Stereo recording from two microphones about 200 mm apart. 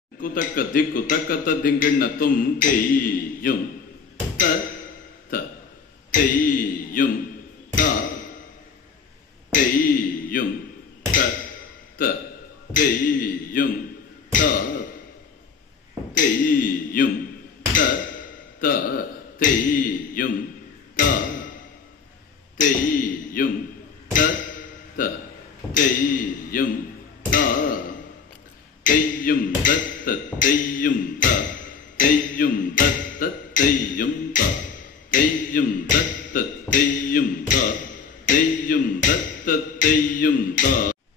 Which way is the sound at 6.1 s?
45° left (ahead or behind).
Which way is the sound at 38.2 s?
40° left (ahead or behind).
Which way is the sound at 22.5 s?
40° left (ahead or behind).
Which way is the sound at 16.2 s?
40° left (ahead or behind).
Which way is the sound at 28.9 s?
40° left (ahead or behind).